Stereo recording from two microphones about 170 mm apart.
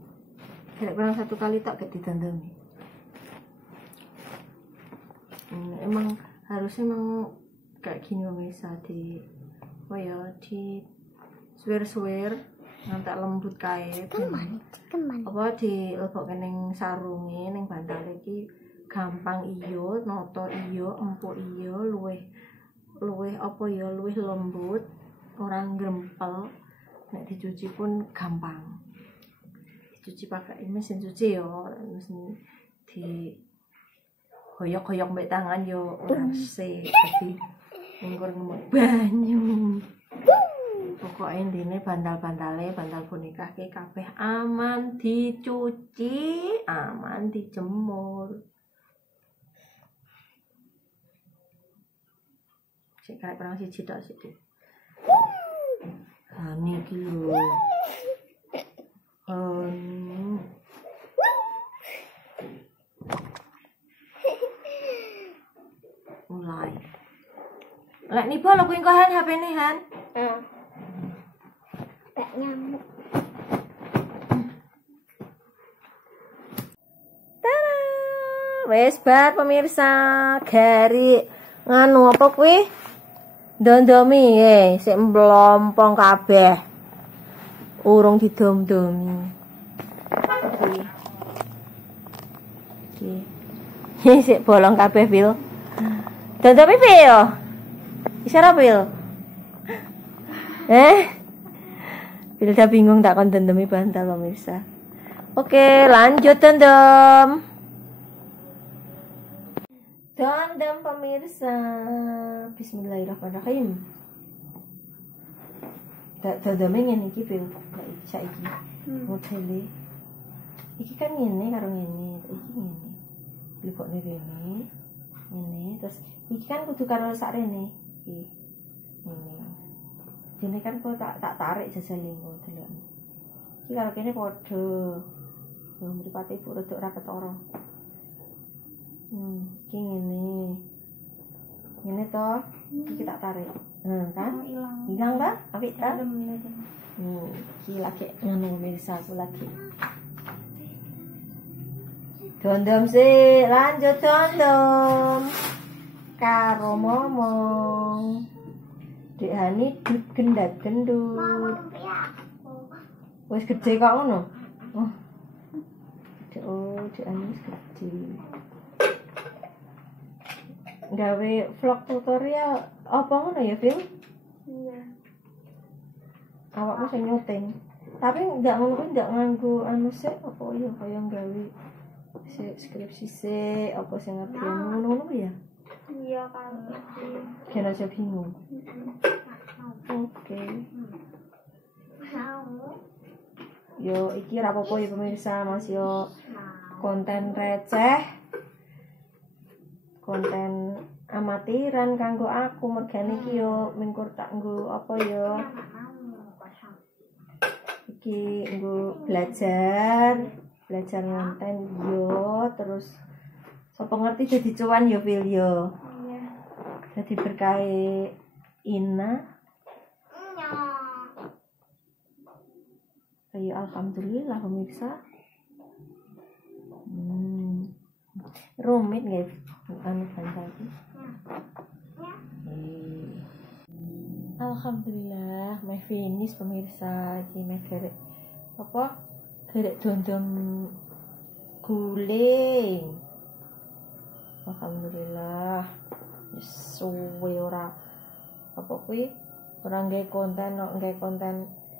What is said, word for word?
Kayak kurang satu kali tak kayak ditandemi. Hmm, emang harusnya emang kayak gini bisa di oh ya di swear-swear ngantak lembut kae keman keman apa di lebokke ning sarunge ning bantal iki gampang iyo noto iyo empuk iyo luwih luwih apa ya luwih lembut orang grempel nek dicuci pun gampang dicuci pakai mesin cuci yo mesin di koyok-koyok mbek tangan yo ora sih dadi nggur banyu pokoknya ini bantal-bantalnya bantal boneka ke kabeh aman dicuci aman dijemur sik kayak perang siji tok sik ha niki lho um mulai lek nipo lho kuwi kok Han H P-ne Han heeh nyamuk. Tada! Wes bat pemirsa, gari nganu apa kuwi? Dondomi eh sik mlompong kabeh. Urung didom-domi. Iki. Iki sik bolong kabeh, Pil. Dondomi Pil. Isara Pil. Eh? Pilda bingung tak kon dendemi bantal pemirsa. Oke, lanjut dendem. Dendem pemirsa. Bismillahirrahmanirrahim. Tak dendeme ngene iki pil saiki. Modele. Iki kan ngene karo ngene, iki ngene. Lebokne rene. Ngene, terus iki kan kudu karo sak rene. Iki. Ngene. Ini kan kok tak tak tarik jajal linggo delok. Iki karo kene padha. Yo mripate ibu rodok ra ketara. Hmm, iki ngene. Ngene to, iki tak tarik. Heeh, kan? Hilang. Hilang ta? Apik ta? Hmm, iki lagi ngono mirsa aku lagi. Dondom sih, lanjut dondom. Karo momong. Dek Hani dut gendat gendut. Wes gede kok ngono. Oh. Dek oh, Dek Hani wis gede. Gawe vlog tutorial apa ngono ya, Film? Iya. Awakmu sing nyuting. Tapi enggak ngono kuwi enggak nganggo anu sik apa ya kaya gawe skripsi sik apa sing ngerti ngono-ngono ya? Iya kan. Kira aja bingung. Oke. Yo iki ra apa-apa ya pemirsa, Mas yo konten receh. Konten amatiran kanggo aku mergane iki yo mengkur tak nggo apa yo. Iki nggo belajar, belajar ngonten yo terus sapa ngerti jadi cuan yo Pil yo. Iya. Jadi berkah Ina. Ayo alhamdulillah pemirsa. Hmm. Rumit guys, anu bantal iki. Hmm. Alhamdulillah, meh finish pemirsa, iki meh gerek apa? Gerek dondom guling. Alhamdulillah. Wis suwe ora apa kuwi? Ora nggae konten, ora nggae konten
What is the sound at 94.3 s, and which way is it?
A woman's voice, 5° right (ahead or behind).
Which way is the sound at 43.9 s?
10° right (ahead or behind).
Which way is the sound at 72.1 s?
60° left (ahead or behind).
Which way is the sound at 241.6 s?
20° left (ahead or behind).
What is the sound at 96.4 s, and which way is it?
Speech, centre (ahead or behind).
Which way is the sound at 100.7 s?
5° right (ahead or behind).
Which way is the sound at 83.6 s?
5° right (ahead or behind).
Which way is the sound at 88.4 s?
15° right (ahead or behind).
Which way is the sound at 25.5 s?
15° right (ahead or behind).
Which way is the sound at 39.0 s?
15° right (ahead or behind).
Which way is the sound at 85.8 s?
15° right (ahead or behind).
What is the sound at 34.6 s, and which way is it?
A woman's voice, 5° right (ahead or behind).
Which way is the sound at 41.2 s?
15° right (ahead or behind).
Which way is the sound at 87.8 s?
30° right (ahead or behind).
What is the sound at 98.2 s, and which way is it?
Speech, centre (ahead or behind).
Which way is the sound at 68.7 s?
10° right (ahead or behind).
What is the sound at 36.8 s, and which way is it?
Speech, 35° left (ahead or behind).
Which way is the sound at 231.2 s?
Centre (ahead or behind).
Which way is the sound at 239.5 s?
25° left (ahead or behind).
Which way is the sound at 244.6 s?
20° left (ahead or behind).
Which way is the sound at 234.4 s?
25° left (ahead or behind).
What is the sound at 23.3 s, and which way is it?
Speech, 20° right (ahead or behind).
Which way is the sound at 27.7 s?
15° right (ahead or behind).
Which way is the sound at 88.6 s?
Centre (ahead or behind).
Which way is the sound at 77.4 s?
Centre (ahead or behind).